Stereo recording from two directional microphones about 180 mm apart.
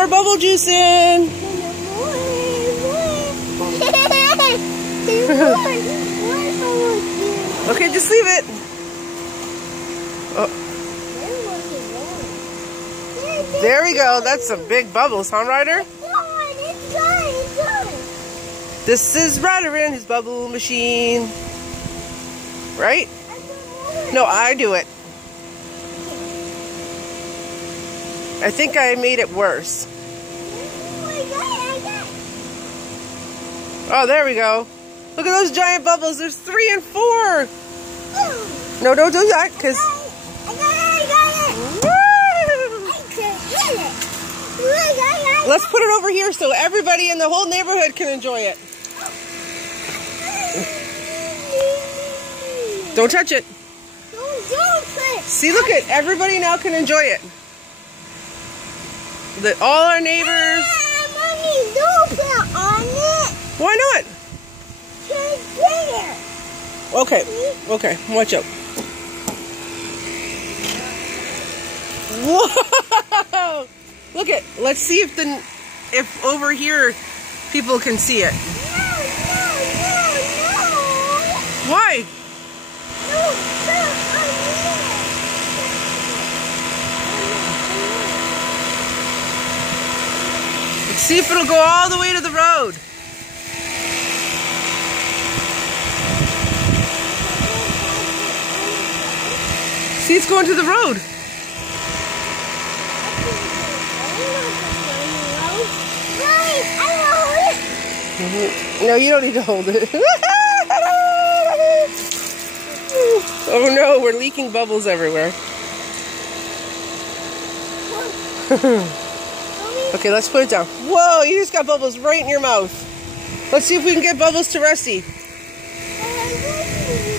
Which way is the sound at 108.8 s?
25° right (ahead or behind).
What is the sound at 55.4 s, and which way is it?
Speech, 15° right (ahead or behind).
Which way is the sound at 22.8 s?
20° right (ahead or behind).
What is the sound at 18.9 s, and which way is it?
A man's voice, 20° right (ahead or behind).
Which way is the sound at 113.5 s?
10° right (ahead or behind).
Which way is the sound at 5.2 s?
15° right (ahead or behind).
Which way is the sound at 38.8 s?
15° right (ahead or behind).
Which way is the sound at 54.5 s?
30° right (ahead or behind).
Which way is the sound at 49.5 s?
70° right (ahead or behind).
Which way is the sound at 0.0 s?
35° right (ahead or behind).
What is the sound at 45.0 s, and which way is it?
Speech, 35° right (ahead or behind).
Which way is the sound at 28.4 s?
15° right (ahead or behind).